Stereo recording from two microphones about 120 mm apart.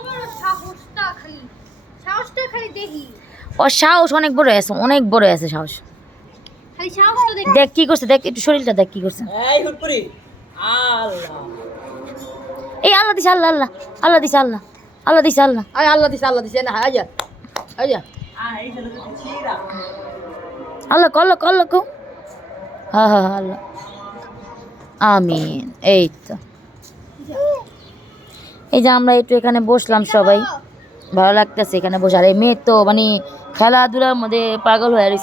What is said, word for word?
ও সাহস অনেক বড় আছে, অনেক বড় আছে সাহস। দেখ কি করছে, দেখ একটু শরীরটা দেখ কি করছে। এই আল্লাহ দিছে, আল্লাহ আল্লাহ আল্লাহ দিছে, আল্লাহ আল্লাহ দিছে, আল্লাহ আল্লাহ দিছে, আল্লাহ দিছে না আয়া আয়া আল্লাহ কল্লো কল্লো কো হ্যাঁ হ্যাঁ আল্লাহ আমিন। এই তো এই যে আমরা একটু এখানে বসলাম সবাই, ভালো লাগতেছে এখানে বসে। আর এই মেয়ে তো মানে খেলাধুলার মধ্যে পাগল হয়ে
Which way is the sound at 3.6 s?
5° left (ahead or behind).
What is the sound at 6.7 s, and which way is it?
A woman's voice, 90° left.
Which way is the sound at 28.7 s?
30° left (ahead or behind).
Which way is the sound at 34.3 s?
10° right (ahead or behind).